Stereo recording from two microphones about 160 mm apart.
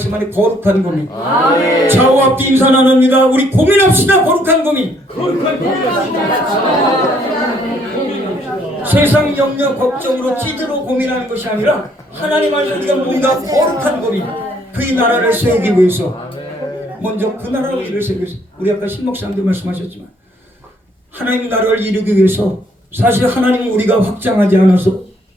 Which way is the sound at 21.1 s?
15° right (ahead or behind).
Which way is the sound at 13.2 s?
20° right (ahead or behind).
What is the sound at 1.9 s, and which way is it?
Music, 15° right (ahead or behind).